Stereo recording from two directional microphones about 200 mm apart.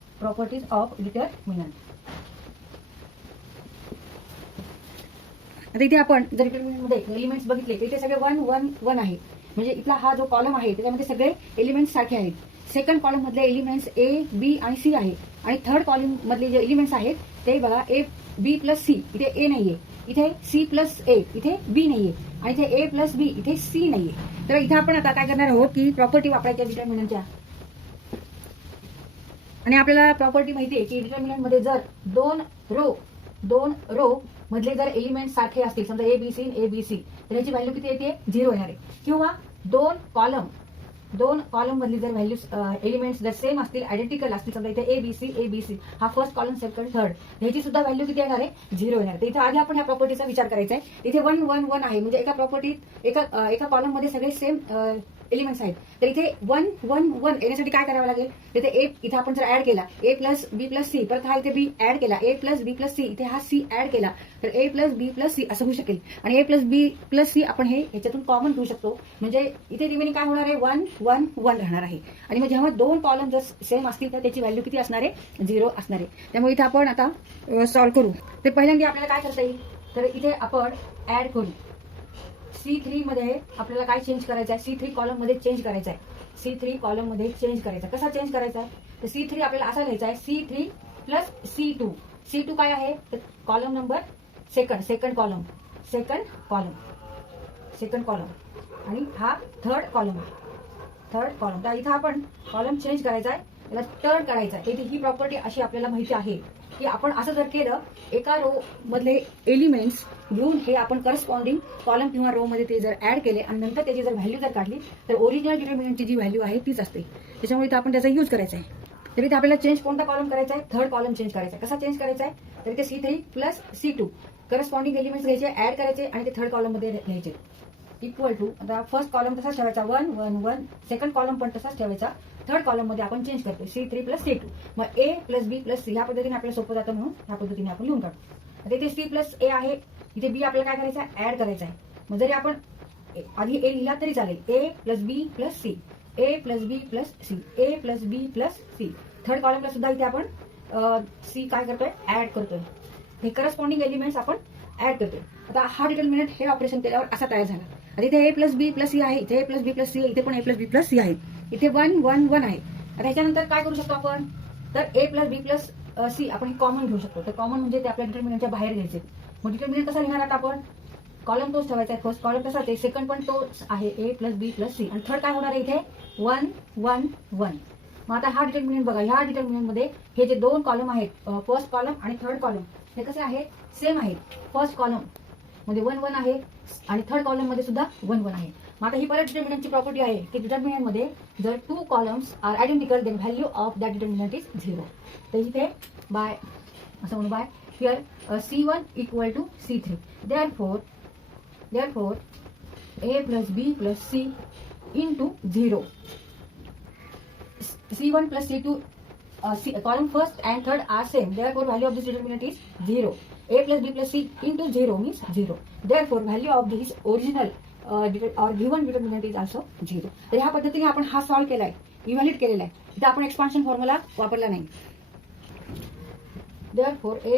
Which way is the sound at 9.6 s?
35° right (ahead or behind).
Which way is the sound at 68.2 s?
40° right (ahead or behind).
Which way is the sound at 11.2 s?
40° right (ahead or behind).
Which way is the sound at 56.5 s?
40° right (ahead or behind).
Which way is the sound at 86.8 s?
35° right (ahead or behind).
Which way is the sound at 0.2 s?
25° right (ahead or behind).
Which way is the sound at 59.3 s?
40° right (ahead or behind).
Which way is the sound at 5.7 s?
50° right (ahead or behind).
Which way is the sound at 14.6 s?
40° right (ahead or behind).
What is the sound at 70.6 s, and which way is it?
A woman's voice, 40° right (ahead or behind).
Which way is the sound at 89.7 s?
35° right (ahead or behind).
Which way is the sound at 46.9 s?
25° right (ahead or behind).